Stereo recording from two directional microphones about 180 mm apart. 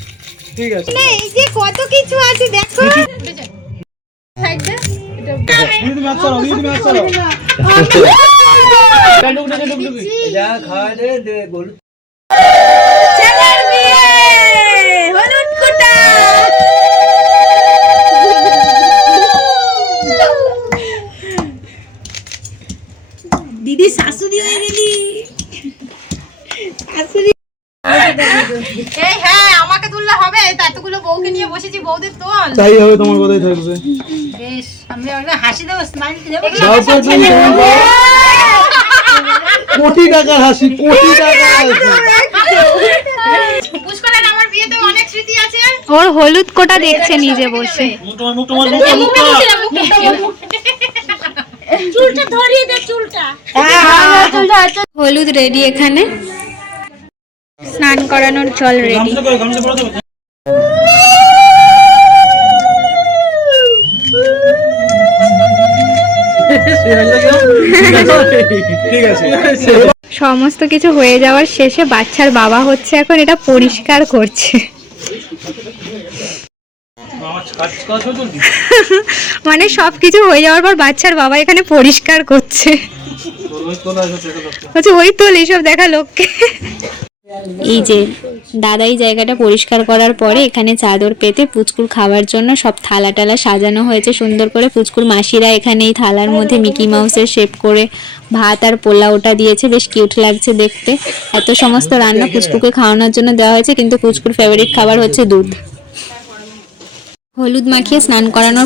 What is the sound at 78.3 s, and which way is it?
Speech, 10° right (ahead or behind).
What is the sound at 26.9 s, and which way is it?
A woman's voice, 45° left (ahead or behind).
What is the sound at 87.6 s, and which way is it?
Speech, 30° left (ahead or behind).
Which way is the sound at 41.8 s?
55° left (ahead or behind).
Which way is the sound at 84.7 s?
5° right (ahead or behind).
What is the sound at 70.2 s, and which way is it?
Speech, 5° right (ahead or behind).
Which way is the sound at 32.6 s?
45° left (ahead or behind).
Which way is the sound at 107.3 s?
35° left (ahead or behind).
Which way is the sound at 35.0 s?
5° right (ahead or behind).